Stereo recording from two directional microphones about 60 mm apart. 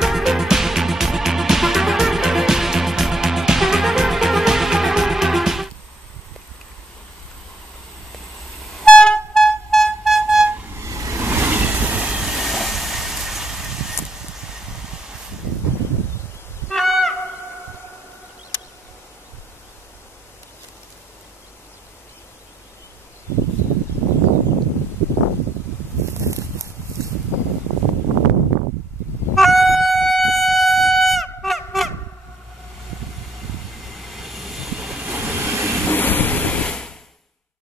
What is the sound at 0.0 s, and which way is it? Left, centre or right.
Music, centre.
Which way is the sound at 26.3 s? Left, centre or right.
Right.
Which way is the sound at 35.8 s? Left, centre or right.
Left.